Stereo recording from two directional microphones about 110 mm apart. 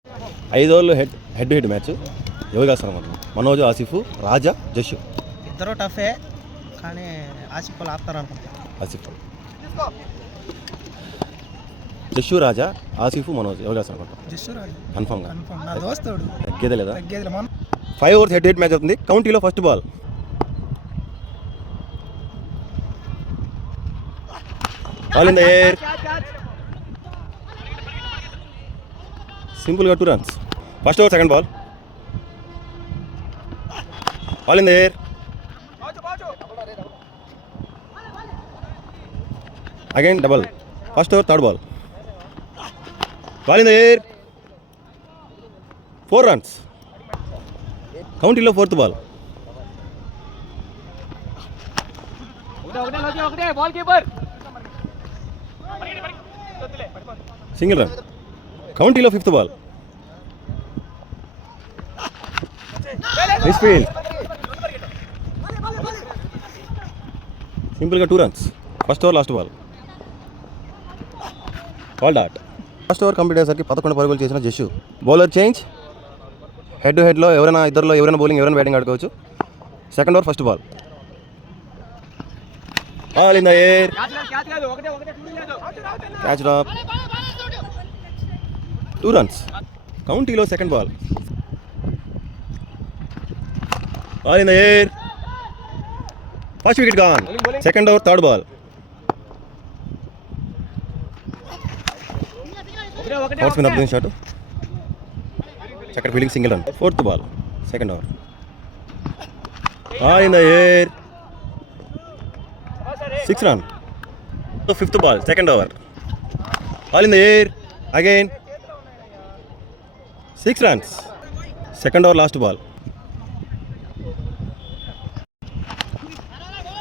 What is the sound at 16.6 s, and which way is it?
Speech, 45° right (ahead or behind).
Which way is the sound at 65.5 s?
20° right (ahead or behind).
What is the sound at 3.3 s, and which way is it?
Speech, 90° right.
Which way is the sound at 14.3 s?
30° right (ahead or behind).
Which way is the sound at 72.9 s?
45° right (ahead or behind).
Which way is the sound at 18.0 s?
80° right.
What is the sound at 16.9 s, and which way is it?
Speech, 25° right (ahead or behind).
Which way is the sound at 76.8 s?
50° right (ahead or behind).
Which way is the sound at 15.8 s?
25° right (ahead or behind).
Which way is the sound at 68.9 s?
60° right (ahead or behind).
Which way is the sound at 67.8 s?
85° right.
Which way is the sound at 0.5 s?
70° right (ahead or behind).